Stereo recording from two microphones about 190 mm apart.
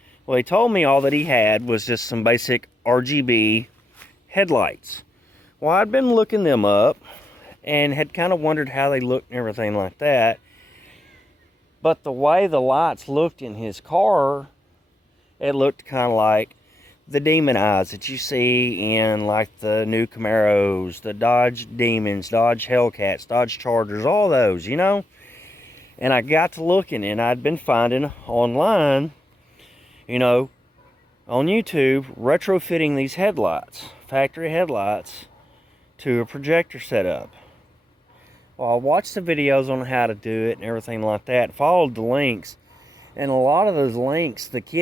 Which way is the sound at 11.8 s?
Centre (ahead or behind).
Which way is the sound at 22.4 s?
10° left (ahead or behind).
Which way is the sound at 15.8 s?
15° left (ahead or behind).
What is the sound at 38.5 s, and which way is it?
Speech, 20° right (ahead or behind).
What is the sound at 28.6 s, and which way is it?
Speech, 5° right (ahead or behind).